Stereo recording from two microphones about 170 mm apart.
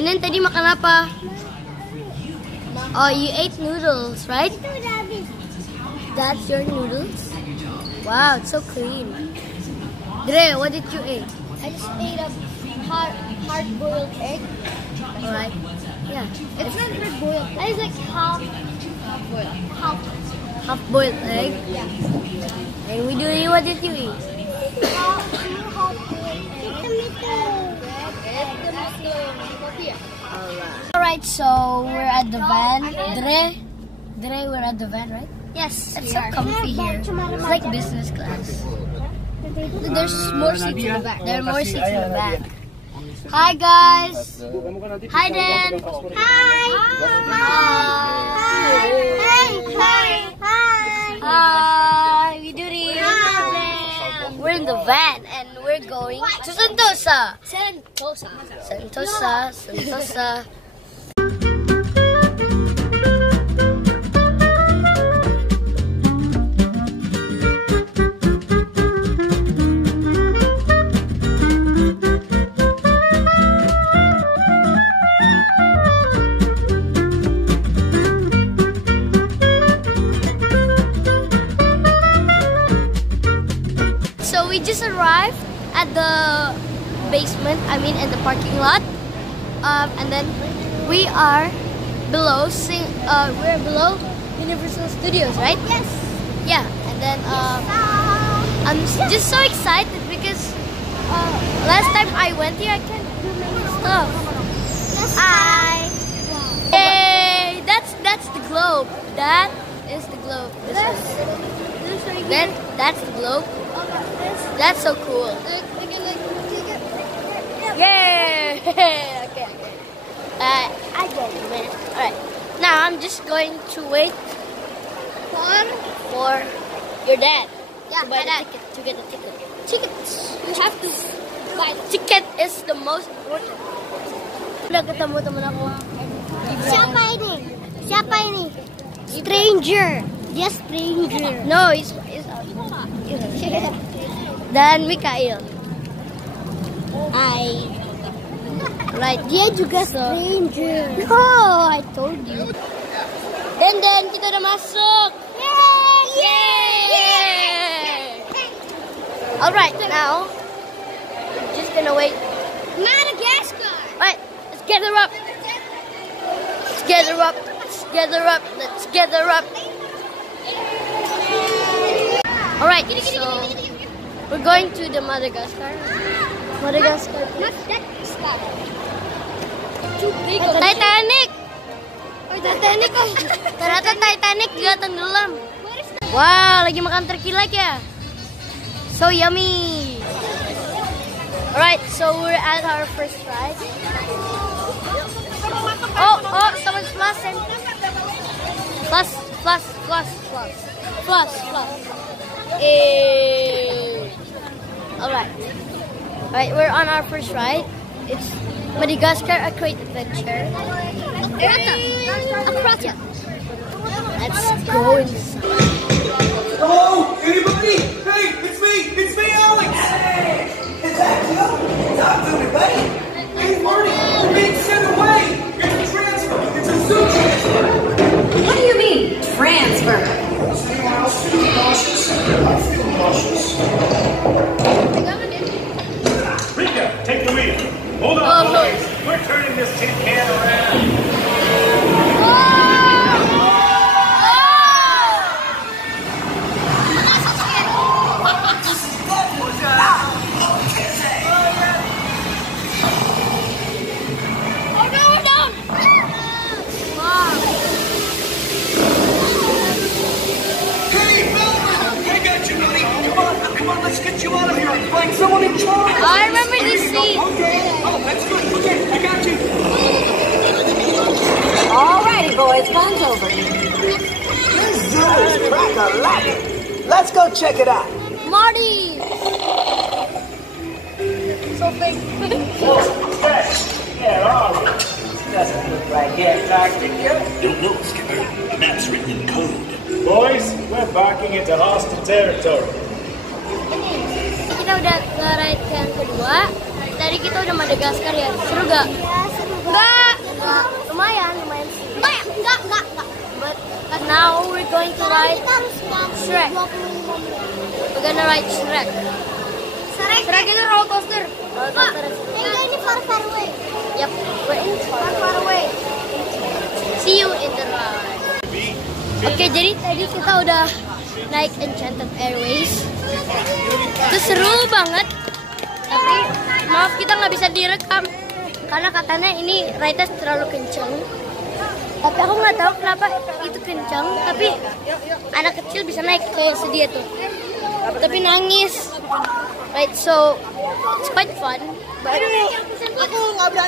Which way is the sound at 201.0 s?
30° left (ahead or behind).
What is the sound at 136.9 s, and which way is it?
A child's voice, 25° left (ahead or behind).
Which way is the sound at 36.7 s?
Centre (ahead or behind).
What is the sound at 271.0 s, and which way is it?
Vehicle, 20° right (ahead or behind).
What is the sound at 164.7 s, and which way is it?
Speech, 10° right (ahead or behind).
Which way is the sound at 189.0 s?
10° left (ahead or behind).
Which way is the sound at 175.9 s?
20° right (ahead or behind).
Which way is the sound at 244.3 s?
10° right (ahead or behind).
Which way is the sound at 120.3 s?
Centre (ahead or behind).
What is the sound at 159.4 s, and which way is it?
Speech, centre (ahead or behind).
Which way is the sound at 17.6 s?
5° right (ahead or behind).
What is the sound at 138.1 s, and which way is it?
A child's voice, 15° right (ahead or behind).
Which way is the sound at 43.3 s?
5° left (ahead or behind).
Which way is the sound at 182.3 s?
35° right (ahead or behind).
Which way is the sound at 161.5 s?
10° left (ahead or behind).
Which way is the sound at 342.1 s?
45° right (ahead or behind).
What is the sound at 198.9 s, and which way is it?
Music, centre (ahead or behind).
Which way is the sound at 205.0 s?
5° right (ahead or behind).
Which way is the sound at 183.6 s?
Centre (ahead or behind).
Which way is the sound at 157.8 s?
55° left (ahead or behind).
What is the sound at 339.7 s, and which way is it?
Speech, 5° right (ahead or behind).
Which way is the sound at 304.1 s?
10° right (ahead or behind).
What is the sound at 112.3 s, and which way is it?
Speech, centre (ahead or behind).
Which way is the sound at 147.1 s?
30° left (ahead or behind).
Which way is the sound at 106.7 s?
5° right (ahead or behind).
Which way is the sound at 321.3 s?
5° right (ahead or behind).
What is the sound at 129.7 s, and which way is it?
Speech, 25° right (ahead or behind).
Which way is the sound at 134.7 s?
10° right (ahead or behind).